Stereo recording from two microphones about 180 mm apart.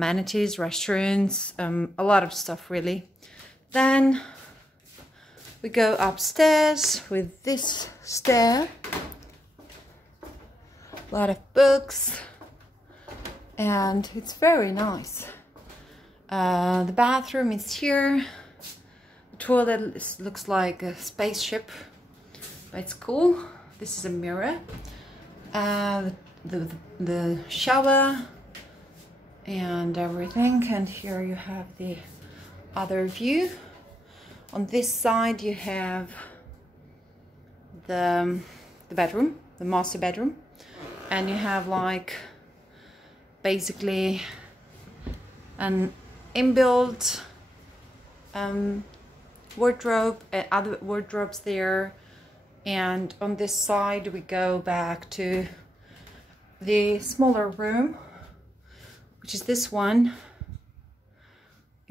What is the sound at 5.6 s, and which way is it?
Speech, centre (ahead or behind).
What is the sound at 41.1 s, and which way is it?
Speech, 5° right (ahead or behind).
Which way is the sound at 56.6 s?
Centre (ahead or behind).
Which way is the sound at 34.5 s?
Centre (ahead or behind).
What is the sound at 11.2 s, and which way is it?
Speech, centre (ahead or behind).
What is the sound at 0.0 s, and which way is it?
Speech, centre (ahead or behind).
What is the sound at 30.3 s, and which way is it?
Speech, 15° right (ahead or behind).